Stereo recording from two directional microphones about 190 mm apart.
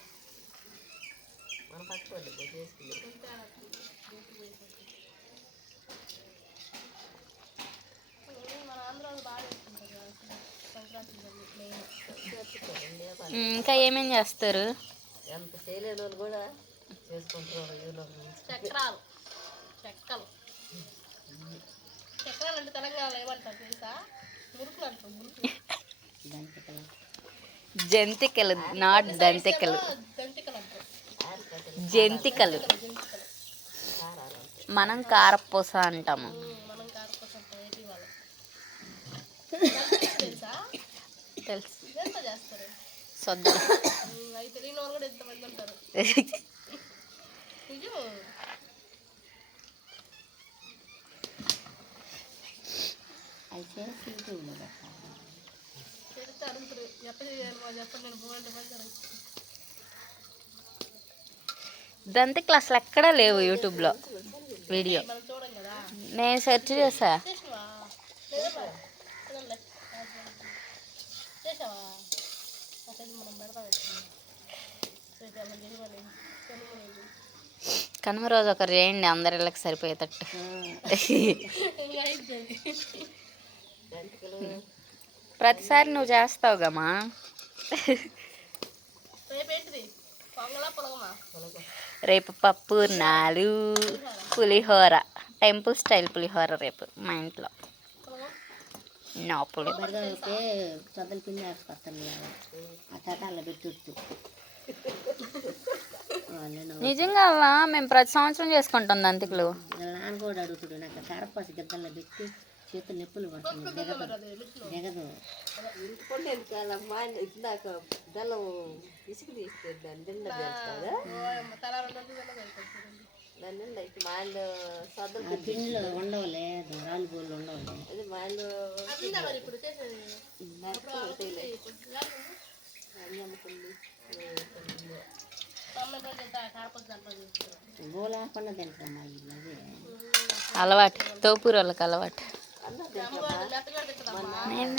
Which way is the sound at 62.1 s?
Centre (ahead or behind).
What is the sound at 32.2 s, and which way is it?
Speech, 5° right (ahead or behind).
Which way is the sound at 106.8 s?
15° left (ahead or behind).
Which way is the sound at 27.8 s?
Centre (ahead or behind).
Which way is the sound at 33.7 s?
15° right (ahead or behind).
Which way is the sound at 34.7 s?
10° right (ahead or behind).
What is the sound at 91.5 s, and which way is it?
Speech, 5° left (ahead or behind).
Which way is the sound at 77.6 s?
Centre (ahead or behind).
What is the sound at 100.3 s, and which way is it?
Speech, 40° right (ahead or behind).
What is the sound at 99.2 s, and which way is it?
Speech, 5° left (ahead or behind).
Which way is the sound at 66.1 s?
5° left (ahead or behind).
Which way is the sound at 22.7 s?
5° left (ahead or behind).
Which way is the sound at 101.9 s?
5° left (ahead or behind).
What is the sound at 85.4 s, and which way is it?
Speech, 5° right (ahead or behind).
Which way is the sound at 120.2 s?
5° left (ahead or behind).